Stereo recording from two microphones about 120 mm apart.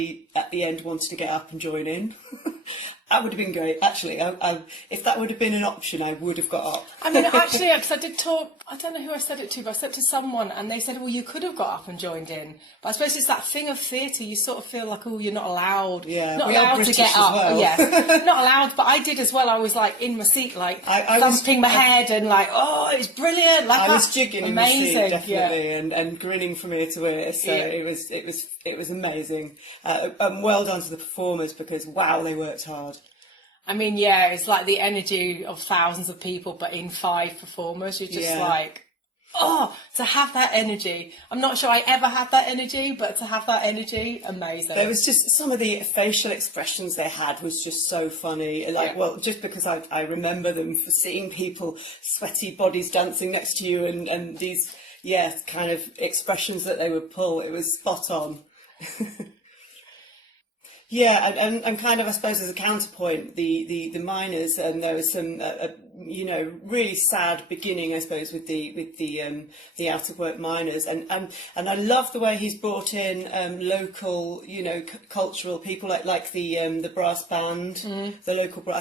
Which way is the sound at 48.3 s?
80° left.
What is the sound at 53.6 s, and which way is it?
Speech, 50° left (ahead or behind).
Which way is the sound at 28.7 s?
45° left (ahead or behind).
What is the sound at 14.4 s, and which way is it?
Speech, 40° left (ahead or behind).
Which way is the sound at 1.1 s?
55° left (ahead or behind).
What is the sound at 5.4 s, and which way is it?
Speech, 70° left (ahead or behind).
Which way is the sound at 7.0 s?
30° left (ahead or behind).